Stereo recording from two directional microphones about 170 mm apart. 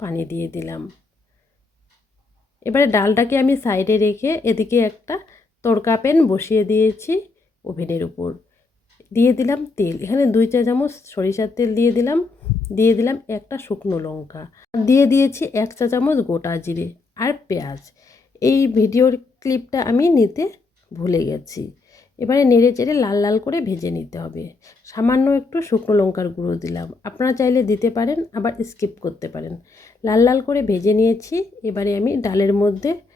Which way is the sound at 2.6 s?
15° left (ahead or behind).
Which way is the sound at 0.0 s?
15° left (ahead or behind).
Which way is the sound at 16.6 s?
15° left (ahead or behind).